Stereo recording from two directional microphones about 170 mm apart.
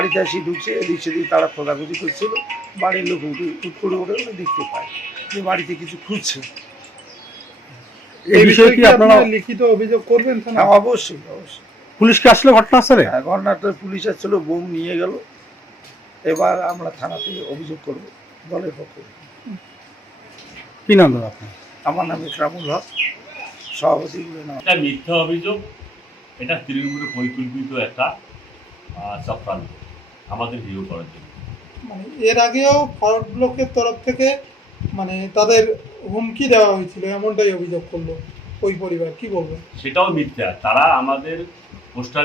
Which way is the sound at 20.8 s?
15° left (ahead or behind).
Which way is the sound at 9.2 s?
60° right (ahead or behind).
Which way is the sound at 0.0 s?
10° left (ahead or behind).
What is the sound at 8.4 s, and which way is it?
Speech, 10° left (ahead or behind).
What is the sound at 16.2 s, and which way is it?
Speech, centre (ahead or behind).